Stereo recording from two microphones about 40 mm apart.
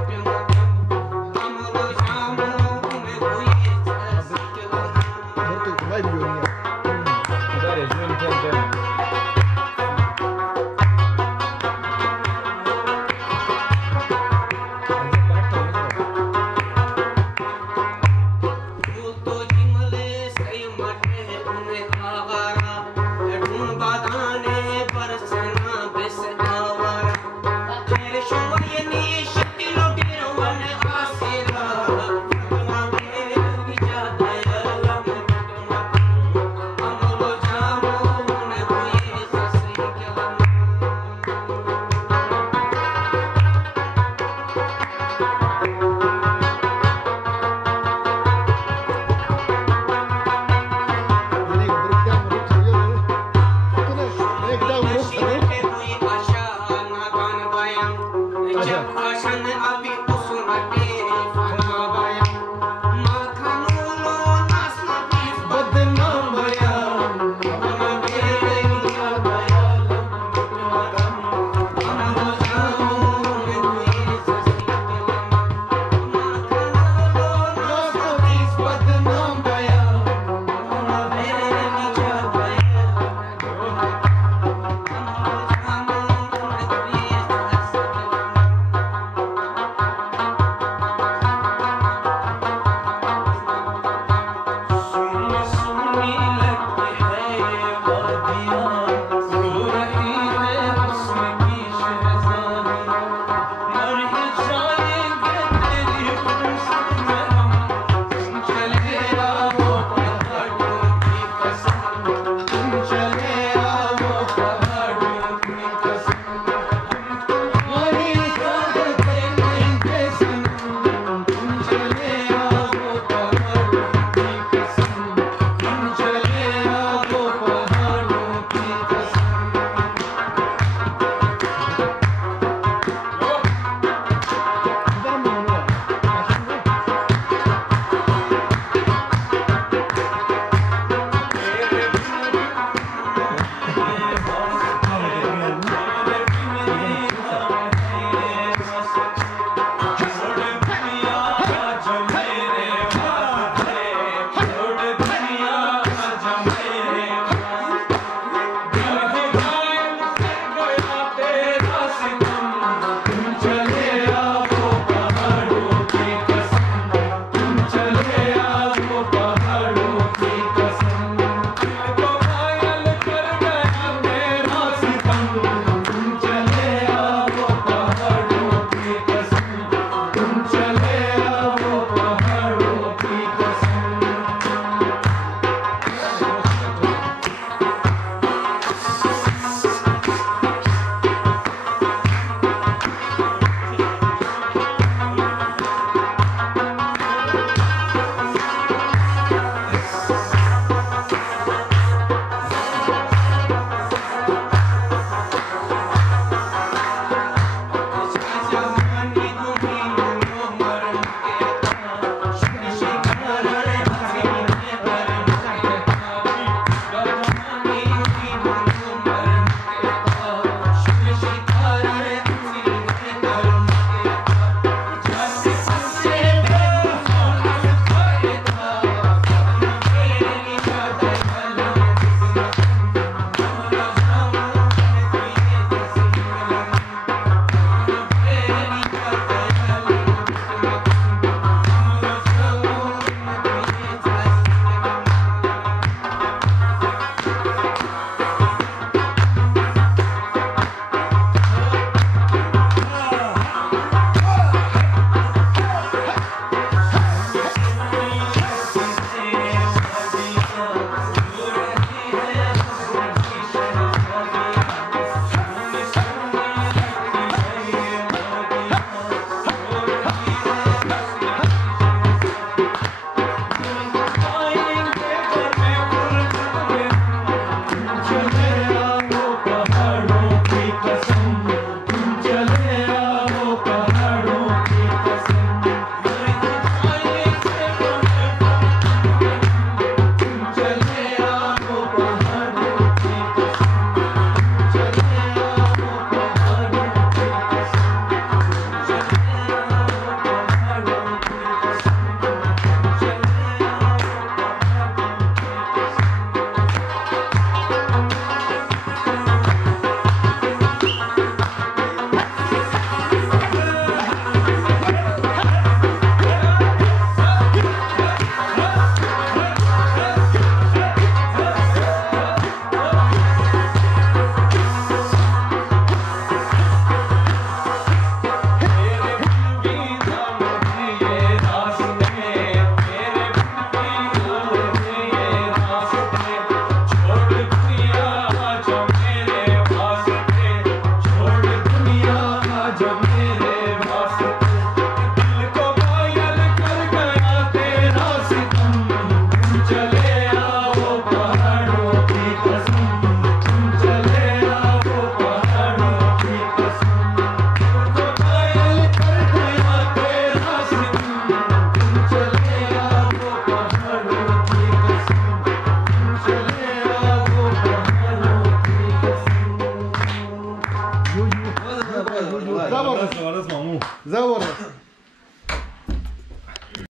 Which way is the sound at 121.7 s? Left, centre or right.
Centre.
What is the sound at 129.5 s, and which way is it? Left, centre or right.
Music, left.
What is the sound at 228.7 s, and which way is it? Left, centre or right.
Music, left.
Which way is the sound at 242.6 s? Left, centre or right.
Left.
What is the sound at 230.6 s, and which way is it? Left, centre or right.
Music, left.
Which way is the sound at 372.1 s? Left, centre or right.
Left.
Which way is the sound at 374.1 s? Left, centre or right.
Centre.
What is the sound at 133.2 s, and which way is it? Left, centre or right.
Music, centre.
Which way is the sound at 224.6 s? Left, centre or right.
Left.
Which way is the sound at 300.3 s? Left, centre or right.
Centre.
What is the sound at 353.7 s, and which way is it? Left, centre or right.
Music, left.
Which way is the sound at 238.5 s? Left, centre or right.
Left.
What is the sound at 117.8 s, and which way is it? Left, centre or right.
Music, left.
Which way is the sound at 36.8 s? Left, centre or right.
Left.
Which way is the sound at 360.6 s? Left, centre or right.
Centre.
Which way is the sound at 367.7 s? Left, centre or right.
Centre.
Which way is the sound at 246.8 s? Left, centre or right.
Left.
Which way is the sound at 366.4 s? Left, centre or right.
Left.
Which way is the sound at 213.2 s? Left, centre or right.
Centre.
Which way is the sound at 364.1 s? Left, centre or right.
Centre.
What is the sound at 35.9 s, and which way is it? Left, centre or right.
Music, left.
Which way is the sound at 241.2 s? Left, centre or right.
Left.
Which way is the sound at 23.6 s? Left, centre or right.
Centre.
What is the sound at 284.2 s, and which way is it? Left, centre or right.
Music, centre.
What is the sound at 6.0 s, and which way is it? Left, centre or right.
Music, left.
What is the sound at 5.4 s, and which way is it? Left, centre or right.
Music, centre.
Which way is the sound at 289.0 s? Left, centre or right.
Left.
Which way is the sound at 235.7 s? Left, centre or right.
Left.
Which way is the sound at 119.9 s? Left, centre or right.
Left.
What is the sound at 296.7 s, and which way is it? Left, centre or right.
Music, left.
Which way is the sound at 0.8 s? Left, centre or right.
Left.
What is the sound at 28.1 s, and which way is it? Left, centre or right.
Music, centre.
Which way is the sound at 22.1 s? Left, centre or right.
Centre.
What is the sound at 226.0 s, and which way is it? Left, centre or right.
Music, centre.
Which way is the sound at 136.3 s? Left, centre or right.
Centre.